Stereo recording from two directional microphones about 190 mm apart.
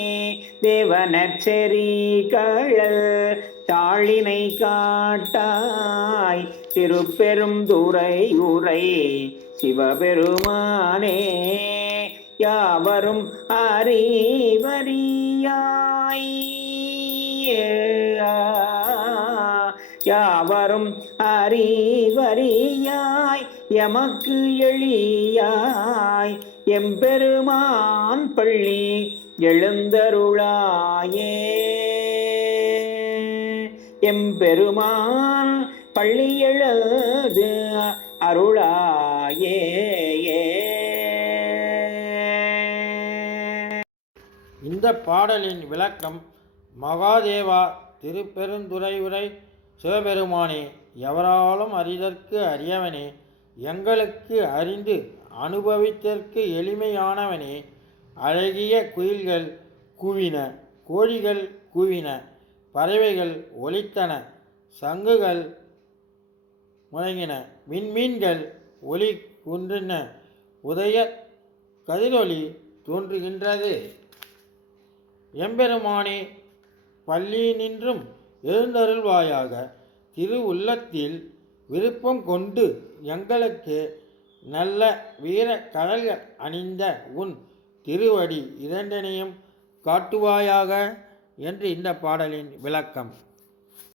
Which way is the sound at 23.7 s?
40° left (ahead or behind).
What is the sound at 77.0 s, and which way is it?
A man's voice, 35° left (ahead or behind).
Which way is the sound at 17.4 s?
40° left (ahead or behind).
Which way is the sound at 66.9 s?
40° left (ahead or behind).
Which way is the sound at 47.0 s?
35° left (ahead or behind).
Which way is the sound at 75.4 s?
40° left (ahead or behind).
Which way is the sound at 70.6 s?
35° left (ahead or behind).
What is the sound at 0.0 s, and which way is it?
Mantra, 40° left (ahead or behind).